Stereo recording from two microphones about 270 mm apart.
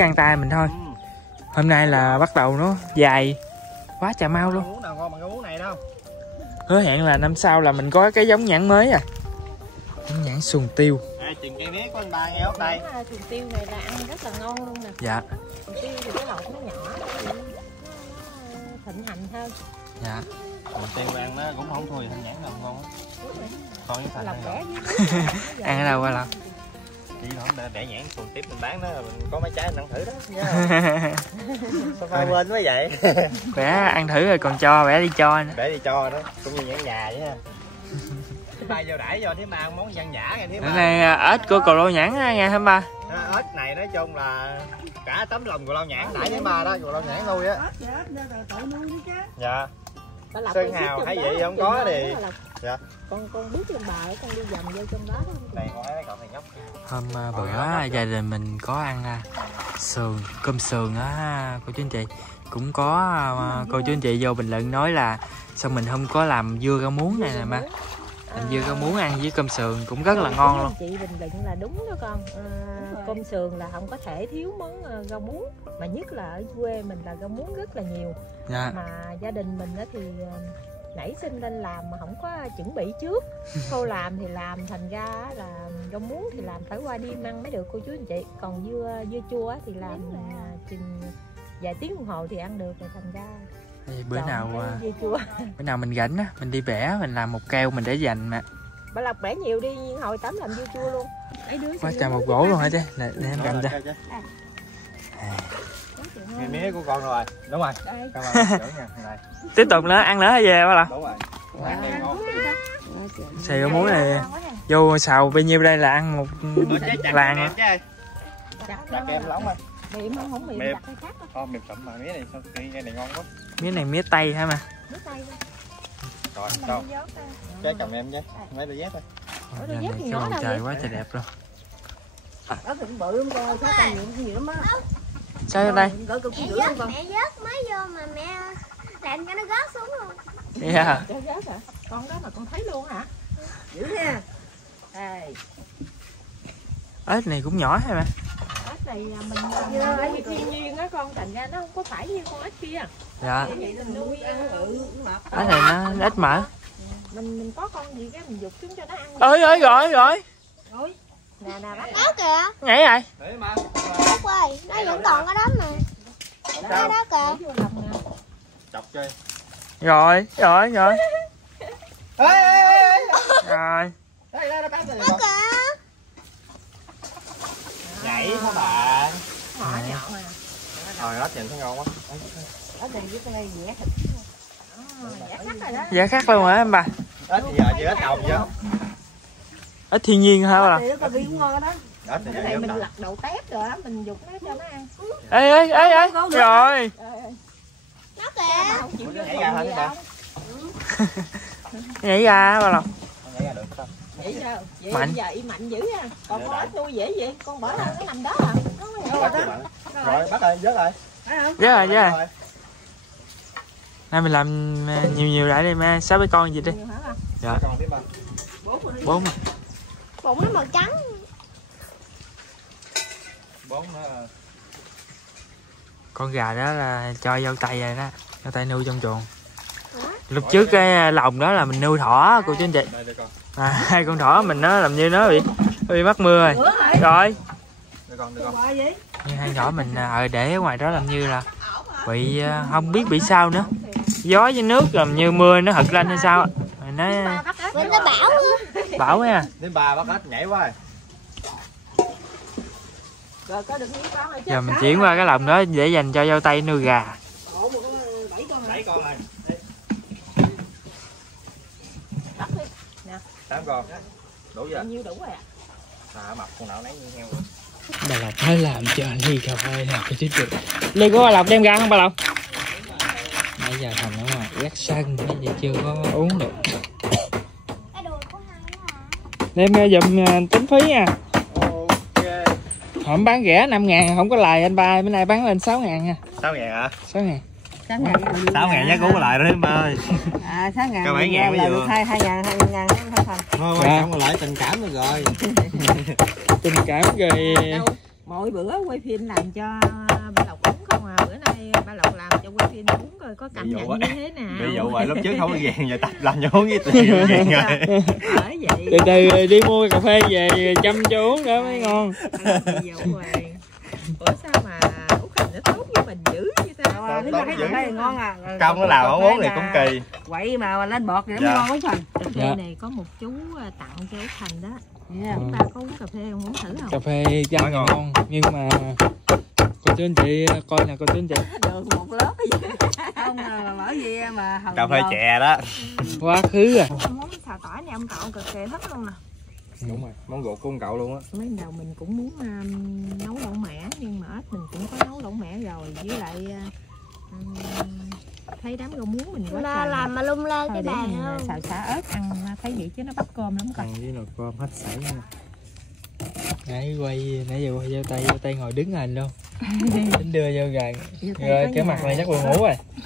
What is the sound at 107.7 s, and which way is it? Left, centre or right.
Speech, centre.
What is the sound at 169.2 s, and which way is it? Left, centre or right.
Fowl, centre.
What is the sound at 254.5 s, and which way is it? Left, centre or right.
Speech, centre.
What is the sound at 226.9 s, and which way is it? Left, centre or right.
Speech, centre.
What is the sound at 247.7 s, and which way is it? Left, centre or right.
Speech, centre.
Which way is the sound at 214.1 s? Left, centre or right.
Centre.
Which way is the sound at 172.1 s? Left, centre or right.
Right.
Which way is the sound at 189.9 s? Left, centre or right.
Centre.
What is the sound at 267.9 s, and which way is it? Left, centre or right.
Speech, centre.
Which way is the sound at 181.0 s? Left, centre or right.
Centre.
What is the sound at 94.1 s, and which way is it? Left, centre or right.
Speech, centre.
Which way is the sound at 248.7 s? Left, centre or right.
Centre.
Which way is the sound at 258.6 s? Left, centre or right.
Right.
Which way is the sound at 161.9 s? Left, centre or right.
Centre.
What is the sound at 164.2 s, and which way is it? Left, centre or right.
A child's voice, centre.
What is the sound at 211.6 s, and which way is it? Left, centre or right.
Speech, centre.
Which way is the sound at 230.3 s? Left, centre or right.
Centre.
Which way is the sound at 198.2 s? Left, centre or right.
Left.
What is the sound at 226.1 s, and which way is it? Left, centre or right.
Speech, centre.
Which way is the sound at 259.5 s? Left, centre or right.
Right.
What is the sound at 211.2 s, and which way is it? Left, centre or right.
Speech, right.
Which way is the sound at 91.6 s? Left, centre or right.
Centre.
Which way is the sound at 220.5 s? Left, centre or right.
Left.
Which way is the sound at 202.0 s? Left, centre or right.
Centre.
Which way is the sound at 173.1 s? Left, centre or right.
Left.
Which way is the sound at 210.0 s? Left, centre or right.
Centre.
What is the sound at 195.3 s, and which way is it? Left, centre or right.
Speech, centre.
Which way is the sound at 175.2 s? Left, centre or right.
Centre.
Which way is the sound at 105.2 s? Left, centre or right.
Centre.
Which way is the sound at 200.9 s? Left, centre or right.
Centre.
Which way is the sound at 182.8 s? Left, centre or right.
Centre.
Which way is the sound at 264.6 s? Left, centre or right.
Centre.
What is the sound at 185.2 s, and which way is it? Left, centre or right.
Speech, centre.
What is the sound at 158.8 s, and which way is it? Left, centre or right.
Speech, centre.